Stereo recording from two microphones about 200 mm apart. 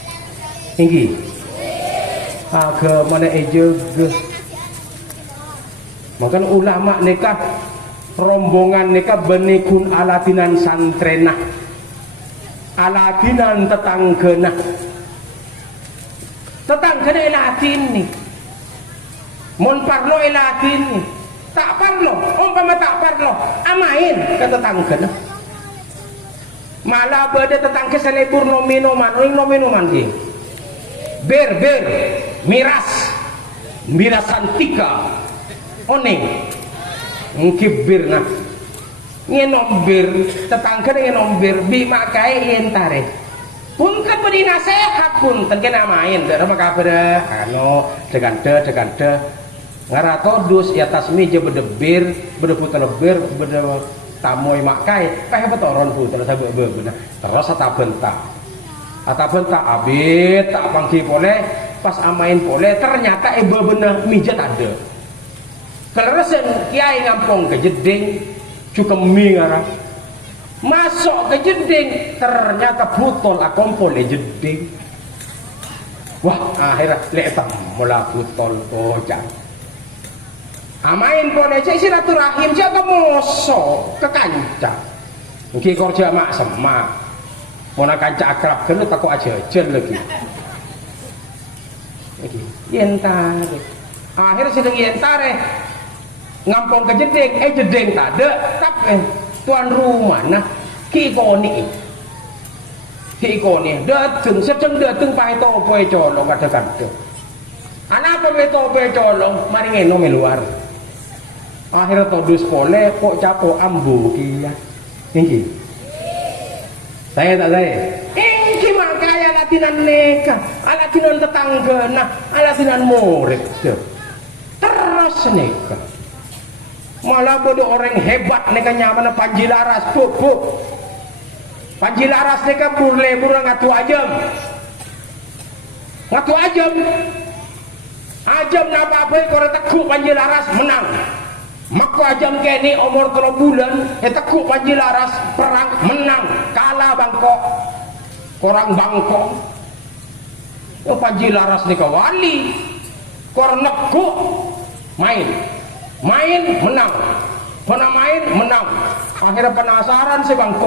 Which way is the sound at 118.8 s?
50° left (ahead or behind).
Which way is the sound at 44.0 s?
50° left (ahead or behind).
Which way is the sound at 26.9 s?
50° left (ahead or behind).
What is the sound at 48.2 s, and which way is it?
Speech, 50° left (ahead or behind).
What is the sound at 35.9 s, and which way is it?
A woman's voice, 50° left (ahead or behind).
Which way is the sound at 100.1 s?
50° left (ahead or behind).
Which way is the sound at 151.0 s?
50° left (ahead or behind).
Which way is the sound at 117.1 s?
50° left (ahead or behind).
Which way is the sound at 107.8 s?
50° left (ahead or behind).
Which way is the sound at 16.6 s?
50° left (ahead or behind).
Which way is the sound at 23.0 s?
50° left (ahead or behind).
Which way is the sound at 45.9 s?
50° left (ahead or behind).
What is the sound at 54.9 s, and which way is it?
Speech, 50° left (ahead or behind).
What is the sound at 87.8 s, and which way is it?
A woman's voice, 50° left (ahead or behind).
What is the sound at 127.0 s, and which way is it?
A man's voice, 50° left (ahead or behind).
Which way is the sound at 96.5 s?
50° left (ahead or behind).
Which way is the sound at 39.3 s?
50° left (ahead or behind).